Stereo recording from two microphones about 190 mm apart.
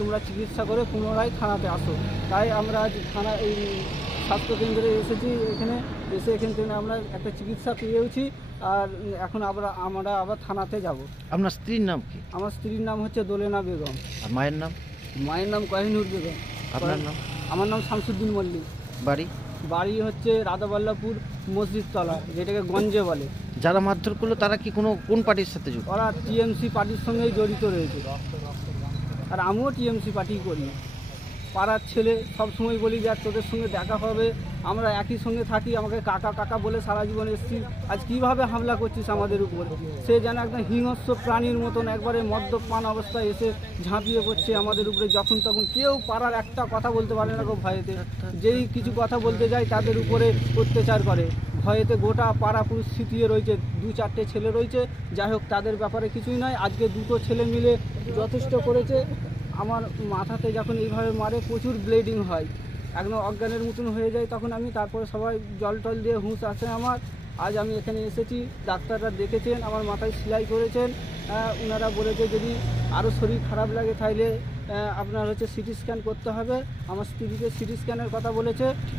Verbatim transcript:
তোমরা চিকিৎসা করে পুনরায় থানাতে আসো। তাই আমরা আজ থানা এই স্বাস্থ্যকেন্দ্রে এসেছি। এখানে এসে এখান থেকে আমরা একটা চিকিৎসা পেয়েছি, আর এখন আবার আমরা আবার থানাতে যাব। আপনার স্ত্রীর নাম কি? আমার স্ত্রীর নাম হচ্ছে দোলেনা বেগম। আর মায়ের নাম? মায়ের নাম কোহিনুর বেগম। আপনার নাম? আমার নাম শামসুদ্দিন মল্লিক। বাড়ি? বাড়ি হচ্ছে রাধাবল্লভপুর মসজিদ তলা, যেটাকে গঞ্জে বলে। যারা মারধর করলো তারা কি কোনো কোন পার্টির সাথে যুক্ত? ওরা টিএমসি পার্টির সঙ্গেই জড়িত রয়েছে, আর আমিও টিএমসি পার্টি করি। পাড়ার ছেলে, সব সময় বলি যে তোদের সঙ্গে দেখা হবে, আমরা একই সঙ্গে থাকি, আমাকে কাকা কাকা বলে সারা জীবন এসেছি, আজ কীভাবে হামলা করছিস আমাদের উপর? সে যেন একদম হিংস্র প্রাণীর মতন একবারে মদ্যপান অবস্থায় এসে ঝাঁপিয়ে পড়ছে আমাদের উপরে। যখন তখন কেউ পাড়ার একটা কথা বলতে পারে না, খুব ভয়েতে। যেই কিছু কথা বলতে যায় তাদের উপরে অত্যাচার করে, ভয়েতে গোটা পাড়া পুরুষ ছিটিয়ে রয়েছে। দু চারটে ছেলে রয়েছে, যাই হোক তাদের ব্যাপারে কিছুই নয়। আজকে দুটো ছেলে মিলে যথেষ্ট করেছে। আমার মাথাতে যখন এইভাবে মারে প্রচুর ব্লিডিং হয়, একদম অজ্ঞানের মতন হয়ে যায়। তখন আমি তারপরে সবাই জল টল দিয়ে হুঁশ আসে আমার। আজ আমি এখানে এসেছি, ডাক্তাররা দেখেছেন, আমার মাথায় সেলাই করেছেন। ওনারা বলেছে যদি আরও শরীর খারাপ লাগে তাহলে আপনার হচ্ছে সিটি স্ক্যান করতে হবে। আমার স্ত্রীকে সিটি স্ক্যানের কথা বলেছে।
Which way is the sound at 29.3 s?
5° left (ahead or behind).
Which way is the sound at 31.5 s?
5° left (ahead or behind).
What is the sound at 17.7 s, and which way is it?
Speech, 30° left (ahead or behind).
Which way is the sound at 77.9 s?
10° left (ahead or behind).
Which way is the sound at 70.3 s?
5° left (ahead or behind).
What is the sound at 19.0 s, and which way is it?
Speech, 5° left (ahead or behind).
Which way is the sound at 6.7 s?
15° left (ahead or behind).